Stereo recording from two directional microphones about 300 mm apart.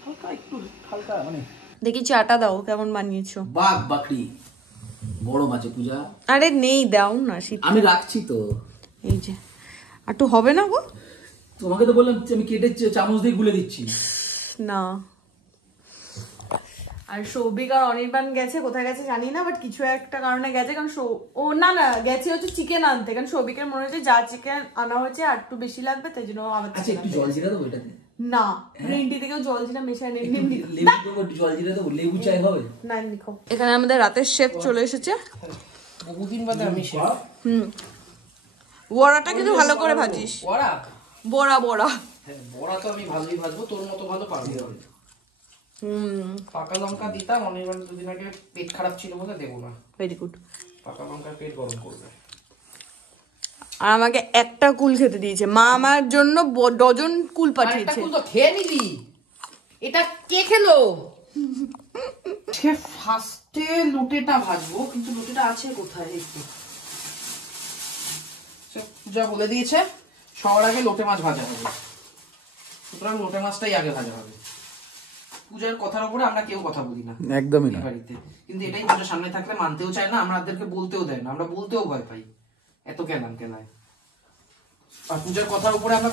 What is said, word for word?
হালকা একটু হালকা মানে দেখি চাটা দাও কেমন বানিয়েছো বাঘ বাকড়ি বড় মাছে পূজা আরে নেই দাও না শীত আমি রাখছি তো এই যে একটু হবে না গো তোমাকে তো বললাম আমি কেটে চামচ দিয়ে গুলে দিচ্ছি না আর সৌভিক আর অনির্বাণ গেছে কোথায় গেছে জানি না বাট কিছু একটা কারণে গেছে কারণ ও না না গেছে হচ্ছে চিকেন আনতে কারণ সৌভিকের মনে হচ্ছে যা চিকেন আনা হয়েছে আর একটু বেশি লাগবে তাই জন্য আবার আচ্ছা একটু জল জিরা দেবো এটাতে না গ্রিন টি থেকেও জল জিরা মেশায় নেই এমনি লেবু দেবো জল জিরা দেবো লেবু চাই হবে না এমনি খাও এখানে আমাদের রাতের শেফ চলে এসেছে বহুদিন বাদে আমি শেফ হুম বড়াটা কিন্তু ভালো করে ভাজিস বড়া বড়া বড়া হ্যাঁ বড়া তো আমি ভালোই ভাজবো তোর মতো ভালো পারবি না হুম পাকা লঙ্কা দিতাম অনির্বাণ দুদিন আগে পেট খারাপ ছিল বলে দেব না ভেরি গুড পাকা লঙ্কার পেট গরম করবে আর আমাকে একটা কুল খেতে দিয়েছে মা আমার জন্য ডজন কুল পাঠিয়েছে একটা কুল তো খেয়ে নিলি এটা কে খেলো শেফ ফার্স্টে লুটেটা ভাজবো কিন্তু লুটেটা আছে কোথায় একটু যা বলে দিয়েছে সবার আগে লোটে মাছ ভাজা হবে সুতরাং লোটে মাছটাই আগে ভাজা হবে পূজার কথার উপরে আমরা কেউ কথা বলি না একদমই না বাড়িতে কিন্তু এটাই পূজার সামনে থাকলে মানতেও চায় না আমাদেরকে বলতেও দেয় না আমরা বলতেও ভয় পাই এত কেন কেন আর পূজার কথার উপরে আমরা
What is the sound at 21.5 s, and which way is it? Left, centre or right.
A woman's voice, centre.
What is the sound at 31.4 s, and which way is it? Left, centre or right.
A man's voice, left.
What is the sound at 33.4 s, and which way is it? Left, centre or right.
A woman's voice, centre.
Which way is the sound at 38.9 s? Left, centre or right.
Centre.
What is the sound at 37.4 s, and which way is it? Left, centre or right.
A woman's voice, centre.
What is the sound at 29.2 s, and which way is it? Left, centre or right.
A woman's voice, centre.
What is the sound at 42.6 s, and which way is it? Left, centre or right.
Speech, left.